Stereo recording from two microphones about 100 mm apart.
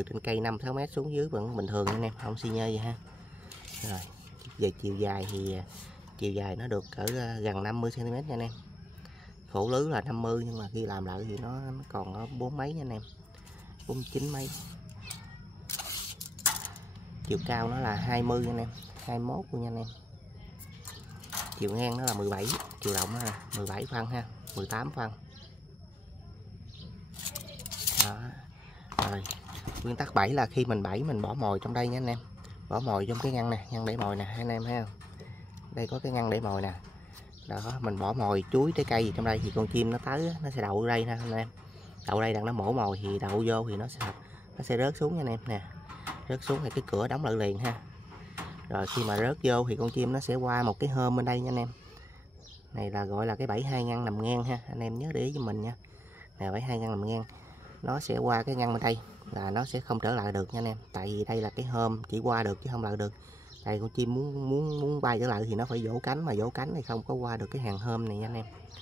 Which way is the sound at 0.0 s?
15° right (ahead or behind).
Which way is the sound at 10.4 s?
30° right (ahead or behind).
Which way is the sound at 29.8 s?
10° right (ahead or behind).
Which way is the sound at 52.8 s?
20° right (ahead or behind).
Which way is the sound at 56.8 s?
30° right (ahead or behind).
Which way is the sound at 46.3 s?
5° right (ahead or behind).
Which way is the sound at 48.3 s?
15° right (ahead or behind).